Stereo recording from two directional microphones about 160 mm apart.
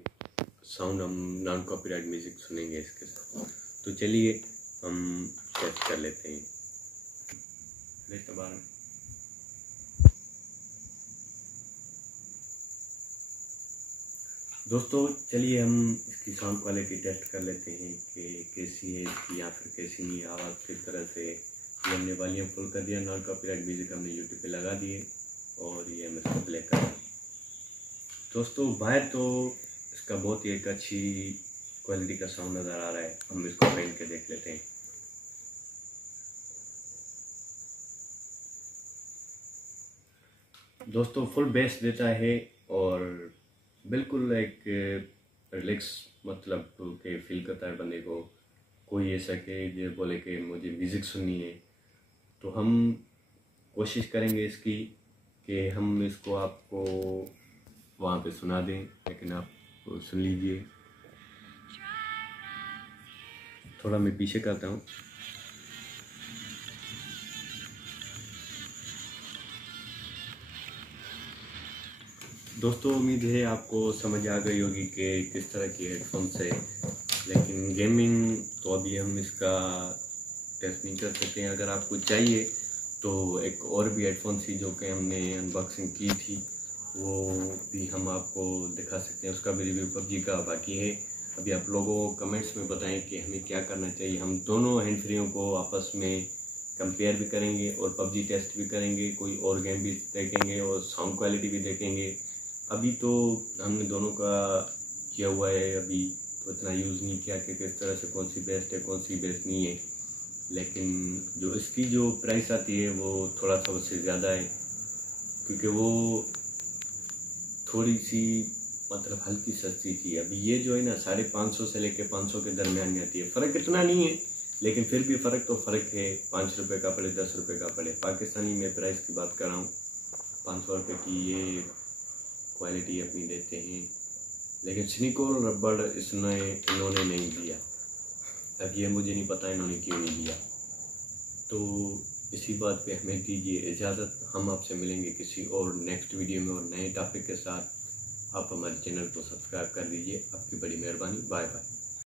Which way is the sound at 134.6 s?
5° left (ahead or behind).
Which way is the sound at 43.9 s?
Centre (ahead or behind).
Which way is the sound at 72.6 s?
5° left (ahead or behind).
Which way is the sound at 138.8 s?
5° left (ahead or behind).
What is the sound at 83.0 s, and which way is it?
Speech, centre (ahead or behind).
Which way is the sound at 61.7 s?
70° right (ahead or behind).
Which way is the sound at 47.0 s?
5° left (ahead or behind).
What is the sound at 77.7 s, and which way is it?
Speech, centre (ahead or behind).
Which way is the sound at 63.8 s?
10° left (ahead or behind).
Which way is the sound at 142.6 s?
5° left (ahead or behind).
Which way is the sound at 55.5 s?
Centre (ahead or behind).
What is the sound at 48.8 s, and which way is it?
Speech, 5° left (ahead or behind).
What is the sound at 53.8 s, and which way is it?
Speech, centre (ahead or behind).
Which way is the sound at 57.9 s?
15° left (ahead or behind).